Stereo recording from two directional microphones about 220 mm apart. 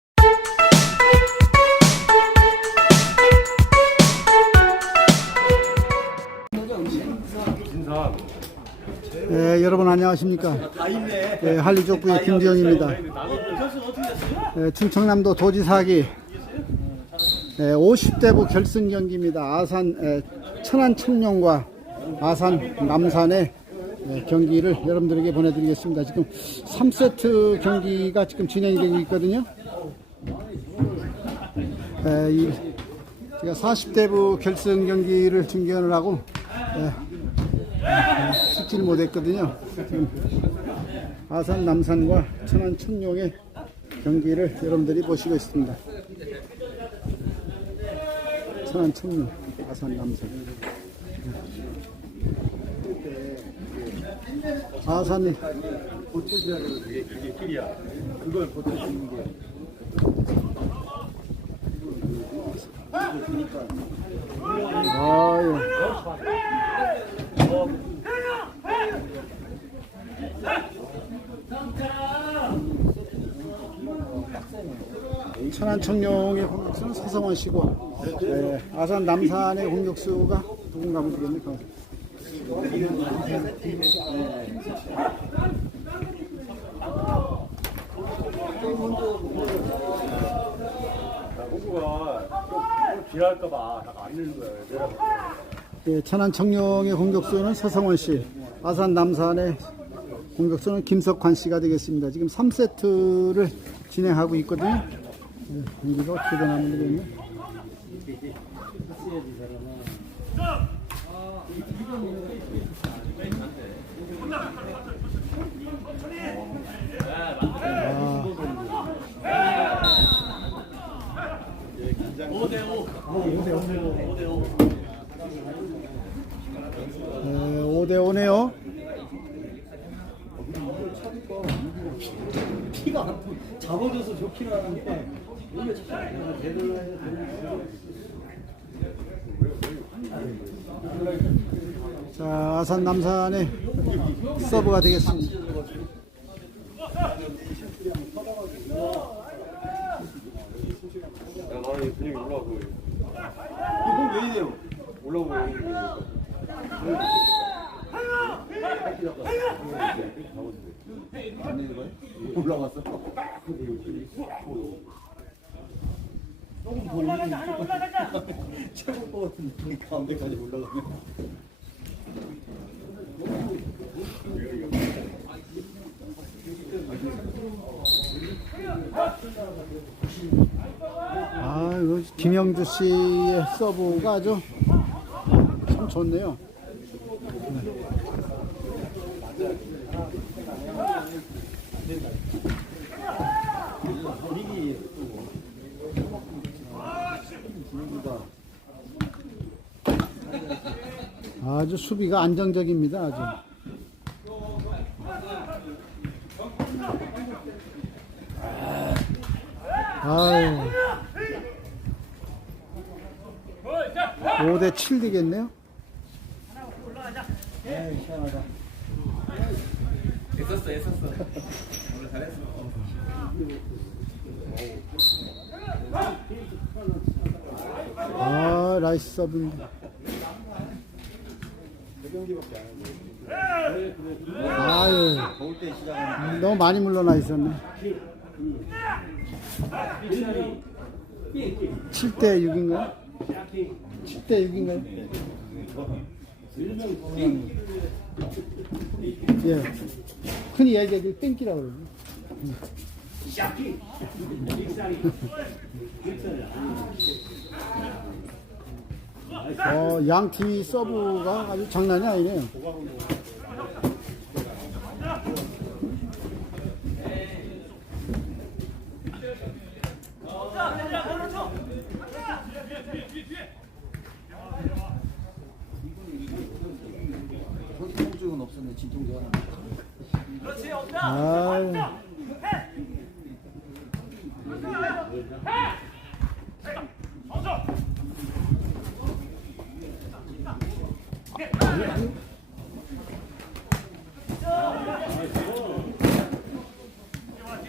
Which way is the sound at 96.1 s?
20° right (ahead or behind).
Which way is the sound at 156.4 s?
10° right (ahead or behind).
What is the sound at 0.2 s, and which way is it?
Music, centre (ahead or behind).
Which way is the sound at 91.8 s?
10° right (ahead or behind).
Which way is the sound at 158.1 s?
Centre (ahead or behind).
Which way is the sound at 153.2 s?
5° right (ahead or behind).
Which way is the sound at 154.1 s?
20° right (ahead or behind).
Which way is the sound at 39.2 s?
Centre (ahead or behind).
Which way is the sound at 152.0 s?
5° right (ahead or behind).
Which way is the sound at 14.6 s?
15° left (ahead or behind).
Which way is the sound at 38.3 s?
15° left (ahead or behind).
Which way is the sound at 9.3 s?
5° right (ahead or behind).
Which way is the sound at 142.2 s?
10° right (ahead or behind).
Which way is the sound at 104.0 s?
10° left (ahead or behind).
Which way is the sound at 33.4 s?
20° right (ahead or behind).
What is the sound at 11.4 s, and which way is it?
Speech, 5° right (ahead or behind).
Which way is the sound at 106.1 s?
Centre (ahead or behind).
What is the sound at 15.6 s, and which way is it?
Speech, centre (ahead or behind).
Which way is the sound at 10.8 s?
25° right (ahead or behind).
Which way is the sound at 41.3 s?
15° right (ahead or behind).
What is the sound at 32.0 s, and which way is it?
Speech, 15° left (ahead or behind).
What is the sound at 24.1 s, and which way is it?
Speech, 25° right (ahead or behind).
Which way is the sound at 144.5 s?
5° left (ahead or behind).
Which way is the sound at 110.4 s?
5° right (ahead or behind).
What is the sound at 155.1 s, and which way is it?
Speech, 10° right (ahead or behind).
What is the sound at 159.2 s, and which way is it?
Speech, centre (ahead or behind).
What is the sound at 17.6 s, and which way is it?
Speech, 20° right (ahead or behind).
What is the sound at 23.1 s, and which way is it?
A man's voice, 15° right (ahead or behind).